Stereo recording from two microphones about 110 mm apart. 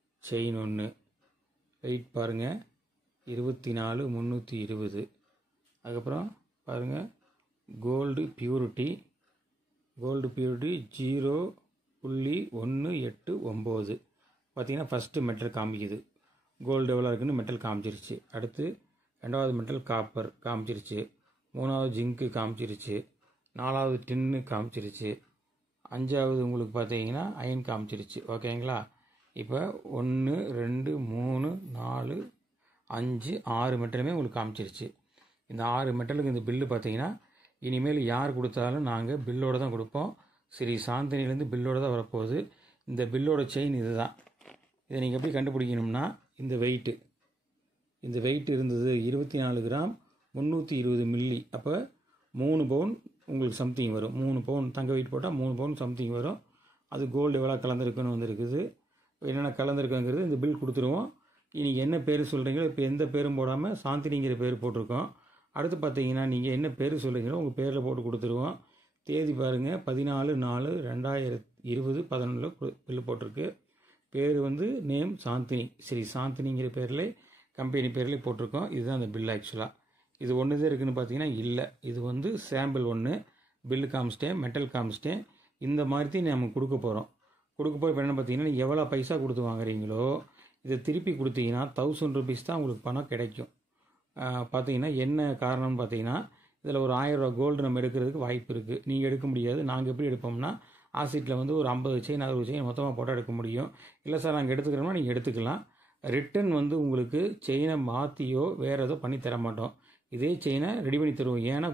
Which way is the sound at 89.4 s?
20° right (ahead or behind).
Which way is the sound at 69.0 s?
25° right (ahead or behind).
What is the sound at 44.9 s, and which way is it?
A man's voice, 10° right (ahead or behind).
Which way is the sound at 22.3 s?
20° right (ahead or behind).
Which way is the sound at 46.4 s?
25° right (ahead or behind).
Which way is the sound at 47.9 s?
35° right (ahead or behind).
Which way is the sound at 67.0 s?
20° right (ahead or behind).